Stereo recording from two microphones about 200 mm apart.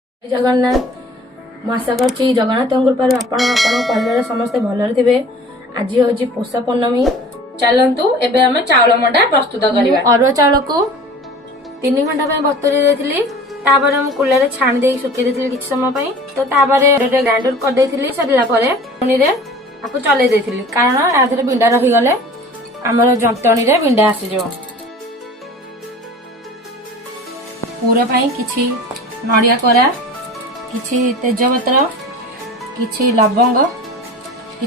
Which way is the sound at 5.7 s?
20° right (ahead or behind).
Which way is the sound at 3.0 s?
Centre (ahead or behind).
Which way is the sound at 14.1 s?
Centre (ahead or behind).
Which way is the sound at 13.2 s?
Centre (ahead or behind).